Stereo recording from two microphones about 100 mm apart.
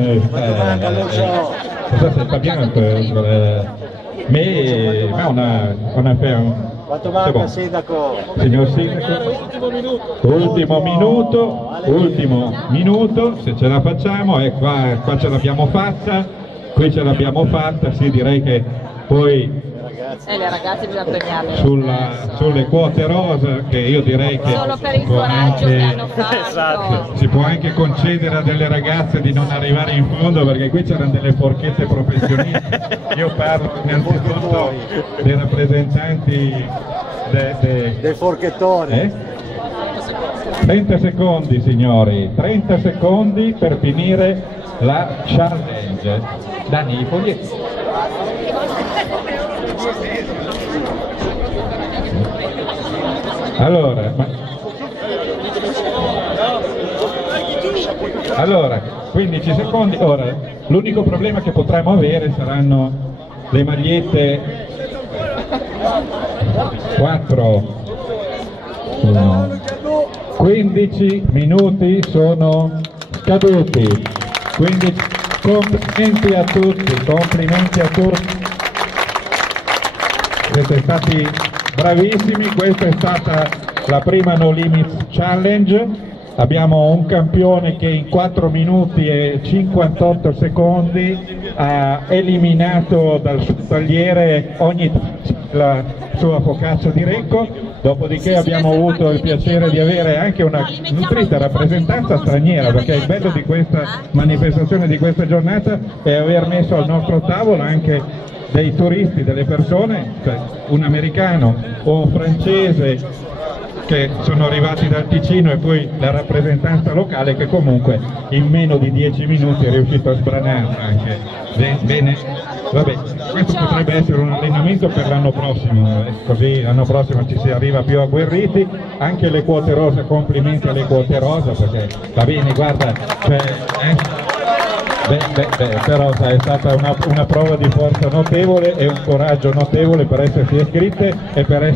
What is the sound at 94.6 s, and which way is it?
A man's voice, 40° left (ahead or behind).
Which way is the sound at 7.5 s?
40° right (ahead or behind).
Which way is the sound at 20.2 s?
50° right (ahead or behind).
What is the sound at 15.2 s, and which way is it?
Speech, 30° left (ahead or behind).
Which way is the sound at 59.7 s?
35° left (ahead or behind).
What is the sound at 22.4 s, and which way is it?
A man's voice, 50° left (ahead or behind).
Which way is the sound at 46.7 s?
45° left (ahead or behind).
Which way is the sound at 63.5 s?
45° left (ahead or behind).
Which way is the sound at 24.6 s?
30° right (ahead or behind).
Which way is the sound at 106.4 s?
30° left (ahead or behind).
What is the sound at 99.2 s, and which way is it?
A man's voice, 55° left (ahead or behind).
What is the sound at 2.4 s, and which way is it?
Speech, 50° right (ahead or behind).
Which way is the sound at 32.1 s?
25° left (ahead or behind).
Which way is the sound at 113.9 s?
10° left (ahead or behind).